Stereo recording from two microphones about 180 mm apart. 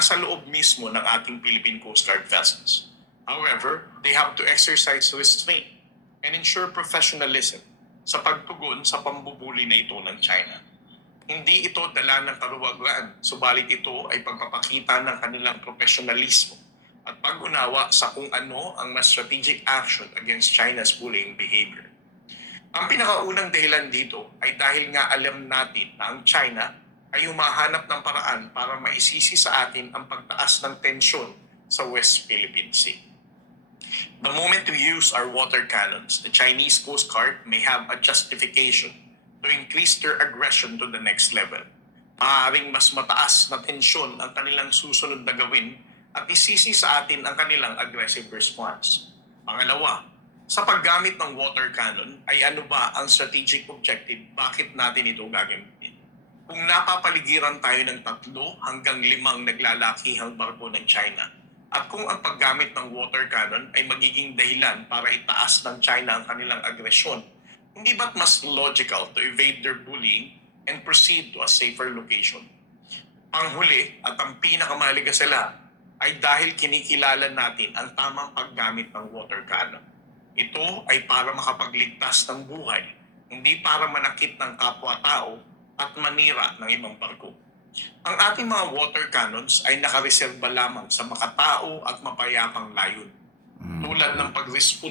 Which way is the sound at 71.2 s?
15° left (ahead or behind).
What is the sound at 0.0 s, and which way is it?
A man's voice, 15° left (ahead or behind).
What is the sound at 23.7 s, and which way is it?
A man's voice, 15° left (ahead or behind).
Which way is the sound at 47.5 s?
15° left (ahead or behind).